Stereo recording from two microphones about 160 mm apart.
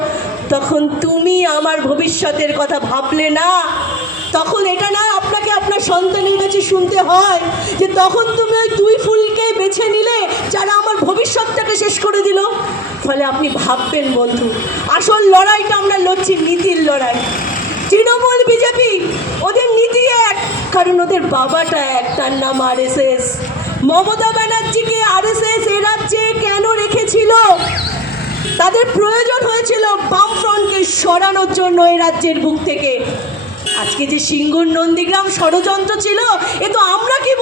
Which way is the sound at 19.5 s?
15° left (ahead or behind).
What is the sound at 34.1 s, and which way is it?
A woman's voice, 20° left (ahead or behind).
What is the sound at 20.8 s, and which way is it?
Speech, 15° left (ahead or behind).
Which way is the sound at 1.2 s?
15° left (ahead or behind).